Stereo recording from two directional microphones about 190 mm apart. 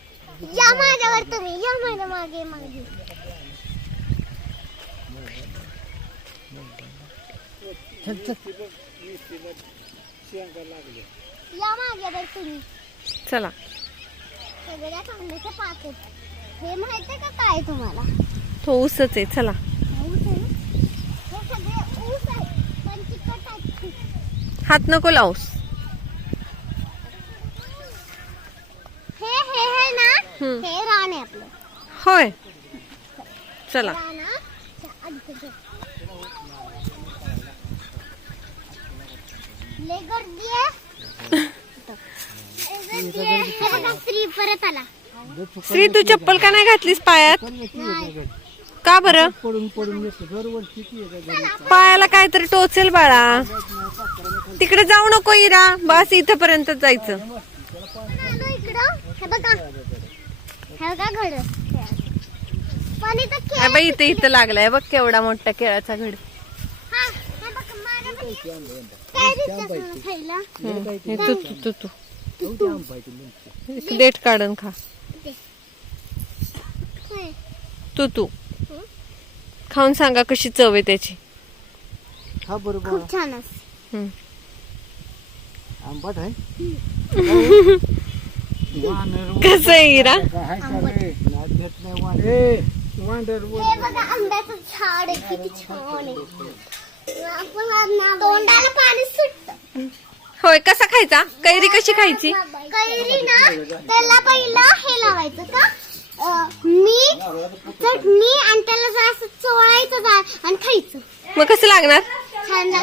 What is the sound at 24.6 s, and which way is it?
Speech, 10° right (ahead or behind).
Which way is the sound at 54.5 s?
10° right (ahead or behind).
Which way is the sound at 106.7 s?
20° right (ahead or behind).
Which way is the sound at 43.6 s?
60° right (ahead or behind).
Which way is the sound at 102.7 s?
55° right (ahead or behind).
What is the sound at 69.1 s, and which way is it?
A child's voice, 20° right (ahead or behind).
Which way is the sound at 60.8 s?
5° left (ahead or behind).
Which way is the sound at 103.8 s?
35° right (ahead or behind).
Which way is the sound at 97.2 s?
20° right (ahead or behind).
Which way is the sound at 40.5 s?
15° right (ahead or behind).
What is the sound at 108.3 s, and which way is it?
A child's voice, 25° right (ahead or behind).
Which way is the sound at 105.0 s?
10° right (ahead or behind).